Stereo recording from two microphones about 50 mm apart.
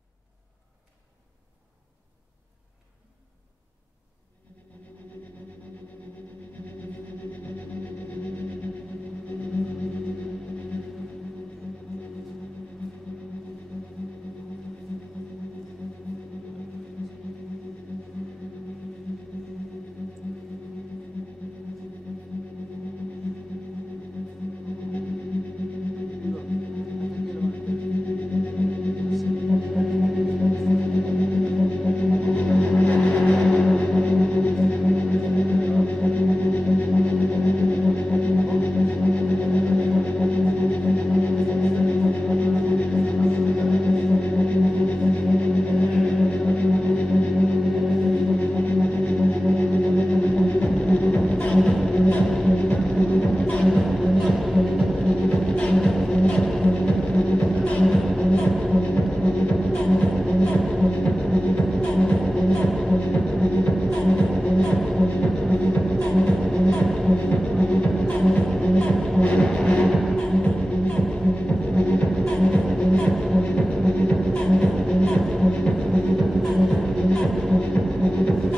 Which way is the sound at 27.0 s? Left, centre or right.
Left.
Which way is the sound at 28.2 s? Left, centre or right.
Left.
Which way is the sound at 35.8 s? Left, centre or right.
Left.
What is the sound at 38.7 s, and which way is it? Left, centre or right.
Music, centre.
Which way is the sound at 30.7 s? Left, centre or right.
Left.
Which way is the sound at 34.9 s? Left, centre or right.
Left.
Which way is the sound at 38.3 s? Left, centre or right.
Centre.